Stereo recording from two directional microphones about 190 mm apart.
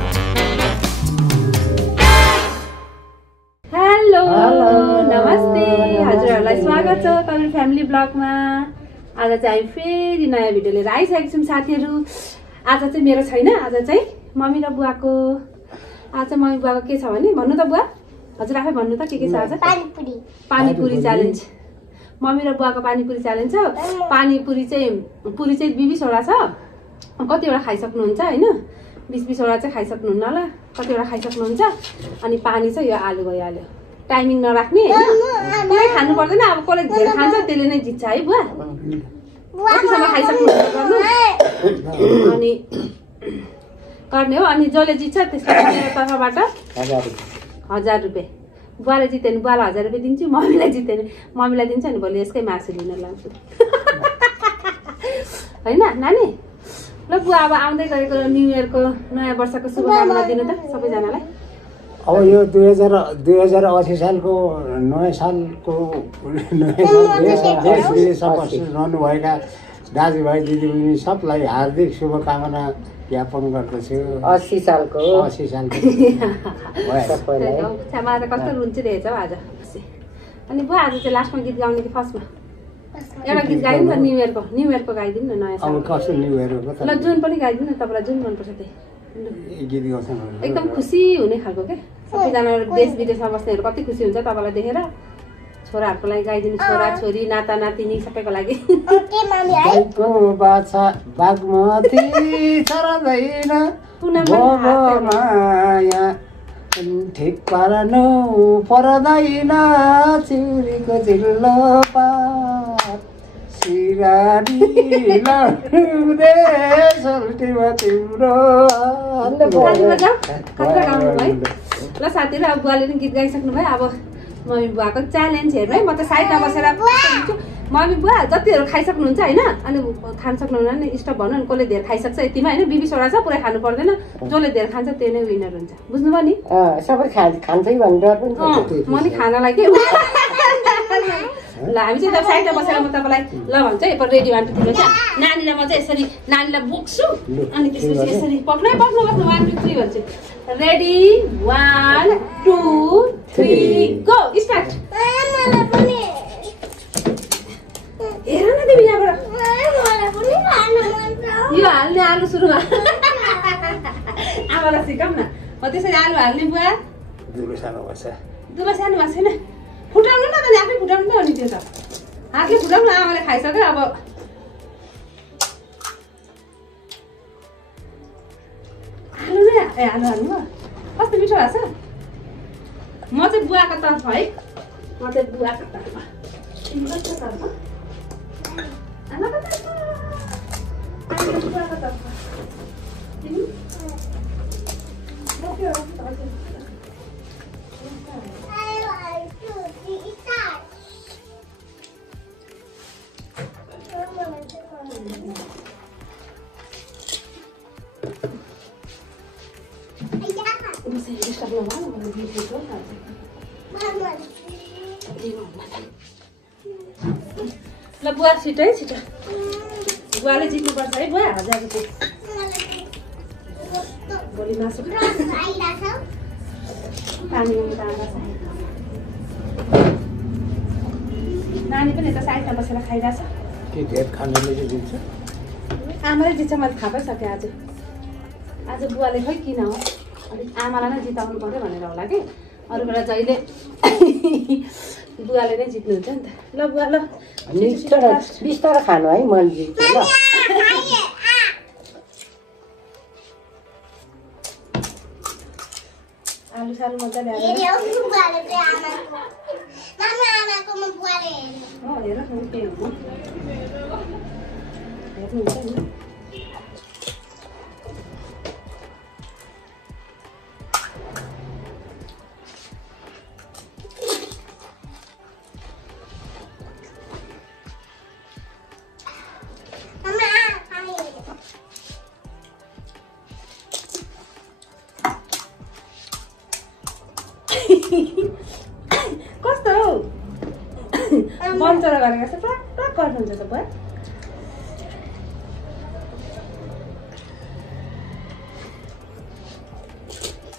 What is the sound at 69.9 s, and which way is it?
A man's voice, centre (ahead or behind).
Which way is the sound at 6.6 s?
Centre (ahead or behind).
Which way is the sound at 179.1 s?
35° left (ahead or behind).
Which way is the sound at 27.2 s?
15° left (ahead or behind).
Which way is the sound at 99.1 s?
Centre (ahead or behind).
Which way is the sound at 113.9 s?
Centre (ahead or behind).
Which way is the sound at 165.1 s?
35° left (ahead or behind).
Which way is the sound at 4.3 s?
15° right (ahead or behind).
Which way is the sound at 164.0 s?
35° left (ahead or behind).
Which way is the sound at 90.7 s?
15° left (ahead or behind).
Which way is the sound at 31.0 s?
25° left (ahead or behind).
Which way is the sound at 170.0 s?
35° left (ahead or behind).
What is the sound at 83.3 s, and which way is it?
A woman's voice, 15° left (ahead or behind).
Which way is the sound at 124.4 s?
15° left (ahead or behind).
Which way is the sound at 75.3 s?
Centre (ahead or behind).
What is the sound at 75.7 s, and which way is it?
A woman's voice, 15° left (ahead or behind).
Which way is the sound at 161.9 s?
20° left (ahead or behind).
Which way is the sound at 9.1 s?
10° left (ahead or behind).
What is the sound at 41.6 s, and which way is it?
Speech, 15° right (ahead or behind).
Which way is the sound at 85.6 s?
Centre (ahead or behind).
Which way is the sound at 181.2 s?
35° left (ahead or behind).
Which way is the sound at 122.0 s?
15° left (ahead or behind).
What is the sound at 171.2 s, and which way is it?
Speech, 20° right (ahead or behind).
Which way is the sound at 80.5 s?
15° left (ahead or behind).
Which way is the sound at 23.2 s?
15° left (ahead or behind).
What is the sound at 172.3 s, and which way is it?
A woman's voice, 35° left (ahead or behind).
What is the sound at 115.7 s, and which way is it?
Speech, centre (ahead or behind).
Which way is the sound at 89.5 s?
Centre (ahead or behind).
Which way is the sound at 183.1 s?
35° left (ahead or behind).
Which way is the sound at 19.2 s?
Centre (ahead or behind).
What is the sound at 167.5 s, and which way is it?
Speech, centre (ahead or behind).